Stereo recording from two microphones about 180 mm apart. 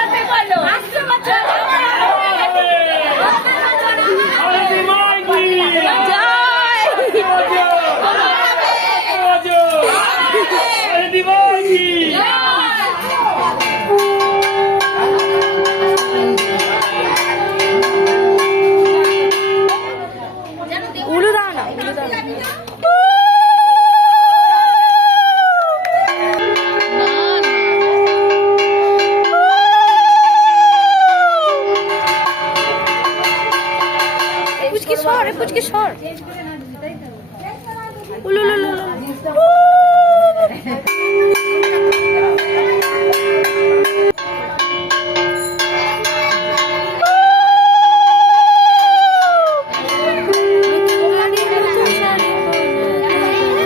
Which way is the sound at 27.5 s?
10° right (ahead or behind).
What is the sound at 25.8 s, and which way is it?
Music, 70° right (ahead or behind).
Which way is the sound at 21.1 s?
10° left (ahead or behind).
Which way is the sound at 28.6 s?
70° right (ahead or behind).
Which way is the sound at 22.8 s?
10° left (ahead or behind).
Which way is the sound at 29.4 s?
Centre (ahead or behind).